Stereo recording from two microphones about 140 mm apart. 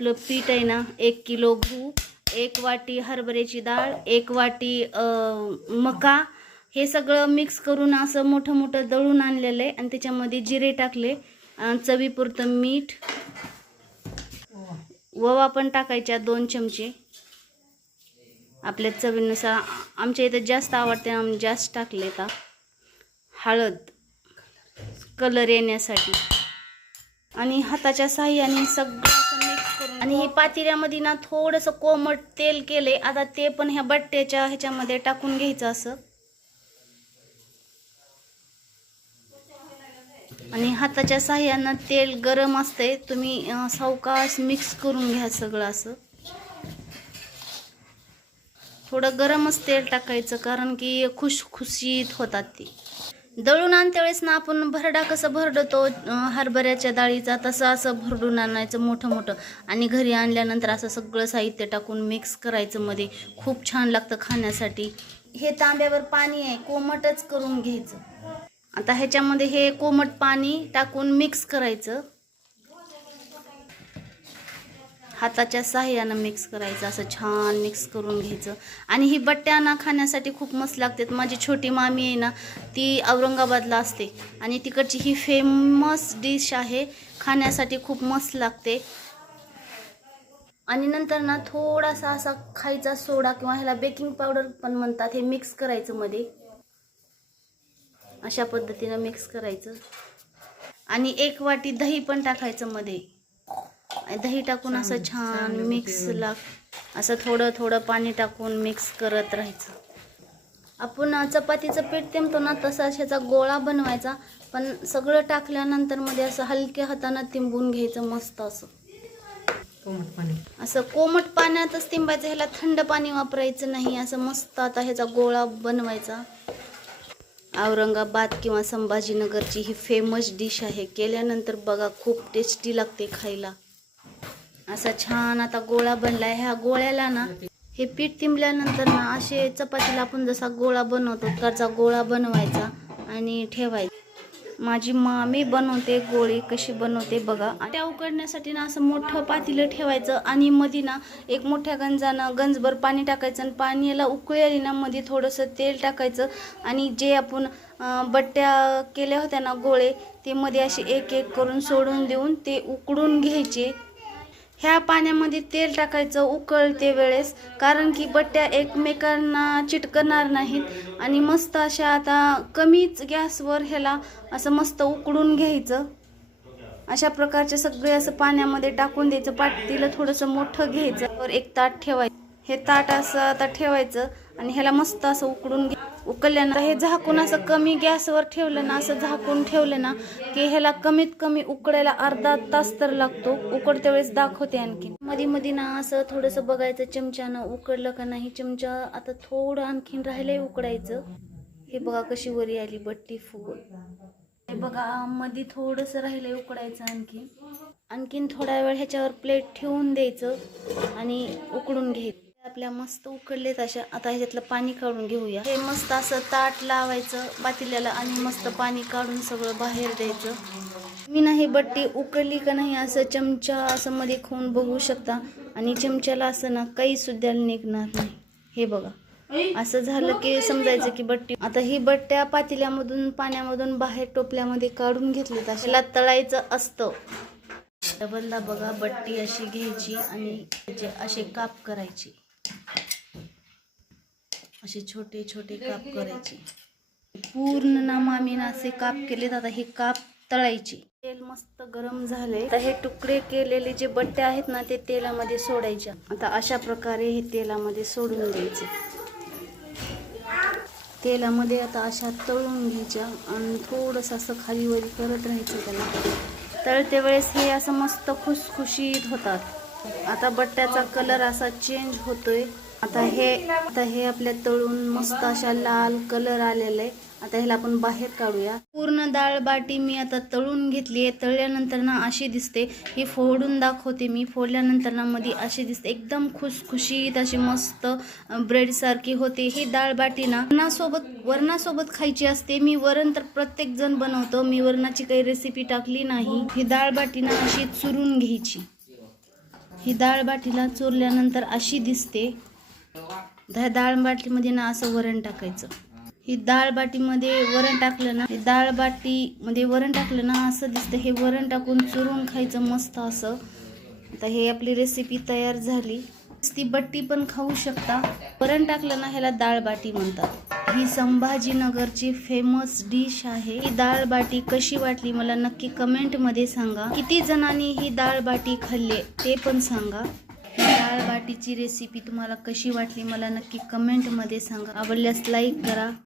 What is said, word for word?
आपलं पीठ आहे ना, एक किलो गहू, एक वाटी हरभऱ्याची डाळ, एक वाटी मका, हे सगळं मिक्स करून असं मोठं मोठं दळून आणलेलं आहे. आणि त्याच्यामध्ये जिरे टाकले, चवीपुरतं मीठ, ओवा पण टाकायच्या दोन चमचे आपल्या चवीनुसार. आमच्या इथं जास्त आवडते, आम्ही जास्त टाकले. का हळद कलर येण्यासाठी. आणि हाताच्या साह्याने सगळं मिक्स करून. आणि हे पातेल्यामध्ये ना थोडंसं कोमट तेल केले. आता ते पण ह्या बट्ट्याच्या ह्याच्यामध्ये टाकून घ्यायचं असं. आणि हाताच्या साह्यानं तेल गरम असते, तुम्ही सावकाश मिक्स करून घ्या सगळं असं. थोडं गरमच तेल टाकायचं, कारण की खुसखुशीत होतात ते. दळून आणत्या वेळेस ना आपण भरडा कसं भरडतो हरभऱ्याच्या डाळीचा, तसं असं भरडून आणायचं मोठं मोठं. आणि घरी आणल्यानंतर असं सगळं साहित्य टाकून मिक्स करायचं मध्ये. खूप छान लागतं खाण्यासाठी. हे तांब्यावर पाणी आहे, कोमटच करून घ्यायचं. आता ह्याच्यामध्ये हे कोमट पाणी टाकून मिक्स करायचं. हाताच्या साह्यानं मिक्स करायचं, असं छान मिक्स करून घ्यायचं. आणि ही बट्ट्याना खाण्यासाठी खूप मस्त लागतात. माझी छोटी मामी आहे ना, ती औरंगाबादला असते आणि तिकडची ही फेमस डिश आहे, खाण्यासाठी खूप मस्त लागते. आणि नंतर ना थोडासा असा खायचा सोडा किंवा ह्याला बेकिंग पावडर पण म्हणतात, हे मिक्स करायचं मध्ये. अशा पद्धतीनं मिक्स करायचं. आणि एक वाटी दही पण टाकायचं मध्ये. दही टाकून असं छान मिक्स लाग असं थोडं थोडं पाणी टाकून मिक्स करत राहायचं. आपण चपातीचं पीठ तेमतो ना तसा ह्याचा गोळा बनवायचा, पण सगळं टाकल्यानंतर मध्ये असं हलक्या हाताने तिंबून घ्यायचं मस्त असं. कोमट पाणी असं कोमट पाण्यातच तिंबायचं, ह्याला थंड पाणी वापरायचं नाही. असं मस्त आता ह्याचा गोळा बनवायचा. औरंगाबाद किंवा संभाजीनगरची ही फेमस डिश आहे. केल्यानंतर बघा खूप टेस्टी लागते खायला. असा छान आता गोळा बनलाय. ह्या गोळ्याला ना हे पीठ तिंबल्यानंतर ना असे चपातीला आपण जसा गोळा बनवतो त्याचा गोळा बनवायचा आणि ठेवायचा. माझी मामी बनवते गोळी, कशी बनवते बघा. त्या उकडण्यासाठी ना असं मोठं पातेलं ठेवायचं आणि मध्ये ना एक मोठ्या गंजानं गंजभर पाणी टाकायचं. आणि पाण्याला उकळी आली ना मध्ये थोडंसं तेल टाकायचं. आणि जे आपण बट्ट्या केल्या होत्या ना गोळे, ते मध्ये असे एक एक करून सोडून देऊन ते उकडून घ्यायचे. ह्या पाण्यामध्ये तेल टाकायचं उकळते वेळेस, कारण की बट्ट्या एकमेकांना चिटकणार नाहीत. आणि मस्त अशा आता कमीच गॅसवर ह्याला असं मस्त उकडून घ्यायचं. अशा प्रकारचे सगळे असं पाण्यामध्ये टाकून द्यायचं. पातेलं थोडंसं मोठं घ्यायचं, वर एक ताट ठेवायचं. हे ताट असं आता ठेवायचं आणि ह्याला मस्त असं उकडून घे उकळल्यानं हे झाकून असं कमी गॅसवर ठेवलं ना, असं झाकून ठेवलं ना की ह्याला कमीत कमी उकडायला अर्धा तास तर लागतो. उकडत्या वेळेस दाखवते आणखी. मध्ये मध्ये ना असं थोडंसं बघायचं चमच्यानं उकडलं का नाही. चमचा आता थोडं आणखीन राहिलंय उकडायचं. हे बघा कशी वरी आली बट्टी फुगून. हे बघा मध्ये थोडंसं राहिलंय उकडायचं आणखीन. आणखीन थोडा वेळ ह्याच्यावर प्लेट ठेवून द्यायचं आणि उकडून घ्यायचं. आपल्या मस्त उकडलेत अशा. आता ह्याच्यातलं पाणी काढून घेऊया. हे मस्त असं ताट लावायचं पातेल्याला आणि मस्त पाणी काढून सगळं बाहेर द्यायचं. मी ना ही बट्टी उकडली का नाही असं चमचा असं मध्ये खाऊन बघू शकता आणि चमच्याला असं ना काही सुद्धा निघणार नाही. हे बघा असं झालं की समजायचं की बट्टी. आता ही बट्ट्या पातेल्यामधून पाण्यामधून बाहेर टोपल्यामध्ये काढून घेतलीत. अशाला तळायचं असतं. डबलला बघा बट्टी अशी घ्यायची आणि त्याचे असे काप करायचे. असे छोटे छोटे काप करायचे. पूर्ण ना मामीनं असे काप केलेत. आता हे काप तळायचे. तेल मस्त गरम झाले. आता हे तुकडे केलेले जे बट्टे आहेत ना ते तेलामध्ये सोडायचे. आता अशा प्रकारे हे तेलामध्ये सोडून द्यायचे. तेलामध्ये आता अशा तळून घ्यायच्या आणि थोडंसं असं खाली वरी करत राहायचं त्याला. तळते वेळेस हे असं मस्त खुसखुशीत होतात. आता बट्ट्याचा कलर असा चेंज होतोय. आता हे आता हे आपल्या तळून मस्त अशा लाल कलर आलेला आहे. आता ह्याला आपण बाहेर काढूया. पूर्ण डाळ बाटी मी आता तळून घेतली आहे. तळल्यानंतर ना अशी दिसते. ही फोडून दाखवते मी. फोडल्यानंतर ना मध्ये अशी दिसते. एकदम खुसखुशीत अशी मस्त ब्रेड सारखी होते. ही डाळ बाटी ना वरणासोबत वरणासोबत खायची असते. मी वरण तर प्रत्येक जण बनवतो. मी वरणाची काही रेसिपी टाकली नाही. ही डाळ बाटी ना अशी चुरून घ्यायची. ही डाळ बाटीला चुरल्यानंतर अशी दिसते. ह्या डाळ बाटीमध्ये ना असं वरण टाकायचं. ही डाळ बाटीमध्ये वरण टाकलं ना डाळ बाटीमध्ये वरण टाकलं ना असं दिसतं. हे वरण टाकून चुरून खायचं मस्त असं. आता हे आपली रेसिपी तयार झाली. ती बट्टी पण खाऊ शकता. वरण टाकलं ना ह्याला डाळ बाटी म्हणतात. ही संभाजीनगरची फेमस डिश आहे. ही डाळ बाटी कशी वाटली मला नक्की कमेंट मध्ये सांगा. किती जणांनी ही डाळ बाटी खाल्ली ते पण सांगा. डाळ बाटीची रेसिपी तुम्हाला कशी वाटली मला नक्की कमेंट मध्ये सांगा. आवडल्यास लाईक करा.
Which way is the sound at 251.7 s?
10° right (ahead or behind).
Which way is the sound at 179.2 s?
10° right (ahead or behind).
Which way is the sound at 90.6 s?
5° right (ahead or behind).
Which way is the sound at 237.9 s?
15° right (ahead or behind).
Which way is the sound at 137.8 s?
5° left (ahead or behind).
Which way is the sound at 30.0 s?
10° right (ahead or behind).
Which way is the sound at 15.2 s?
10° right (ahead or behind).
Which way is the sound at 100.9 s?
5° right (ahead or behind).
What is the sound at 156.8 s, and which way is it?
Speech, centre (ahead or behind).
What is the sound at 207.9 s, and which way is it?
A woman's voice, centre (ahead or behind).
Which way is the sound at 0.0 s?
10° right (ahead or behind).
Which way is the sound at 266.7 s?
10° right (ahead or behind).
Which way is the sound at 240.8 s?
10° right (ahead or behind).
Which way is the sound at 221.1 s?
15° right (ahead or behind).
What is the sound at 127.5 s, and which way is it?
Speech, 5° right (ahead or behind).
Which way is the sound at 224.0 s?
15° right (ahead or behind).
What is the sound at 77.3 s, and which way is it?
A woman's voice, 15° right (ahead or behind).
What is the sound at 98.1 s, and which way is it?
Speech, 10° right (ahead or behind).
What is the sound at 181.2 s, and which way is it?
A woman's voice, centre (ahead or behind).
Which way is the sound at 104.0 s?
10° right (ahead or behind).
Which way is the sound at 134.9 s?
10° right (ahead or behind).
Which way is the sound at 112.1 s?
10° right (ahead or behind).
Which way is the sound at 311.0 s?
45° left (ahead or behind).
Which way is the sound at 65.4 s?
20° right (ahead or behind).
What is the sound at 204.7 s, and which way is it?
A woman's voice, 15° right (ahead or behind).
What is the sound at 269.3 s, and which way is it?
Speech, 10° right (ahead or behind).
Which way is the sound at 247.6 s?
5° right (ahead or behind).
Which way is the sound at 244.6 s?
5° right (ahead or behind).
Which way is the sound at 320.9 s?
15° right (ahead or behind).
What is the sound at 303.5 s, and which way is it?
A woman's voice, centre (ahead or behind).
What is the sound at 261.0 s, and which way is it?
A woman's voice, 20° right (ahead or behind).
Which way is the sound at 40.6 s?
10° right (ahead or behind).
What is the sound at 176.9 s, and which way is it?
A woman's voice, 20° right (ahead or behind).